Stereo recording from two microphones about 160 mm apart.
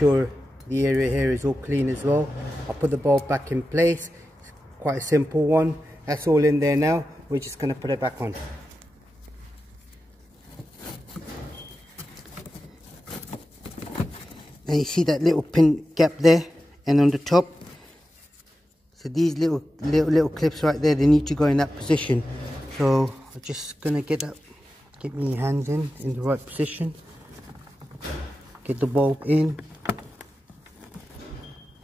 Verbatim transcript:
Sure, the area here is all clean as well. I'll put the bulb back in place. It's quite a simple one. That's all in there now. We're just going to put it back on. And you see that little pin gap there and on the top. So these little little little clips right there, they need to go in that position. So I'm just going to get that, get my hands in in the right position. Get the bulb in.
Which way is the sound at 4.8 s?
20° right (ahead or behind).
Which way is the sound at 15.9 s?
Centre (ahead or behind).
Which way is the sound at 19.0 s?
Centre (ahead or behind).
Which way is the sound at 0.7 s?
15° right (ahead or behind).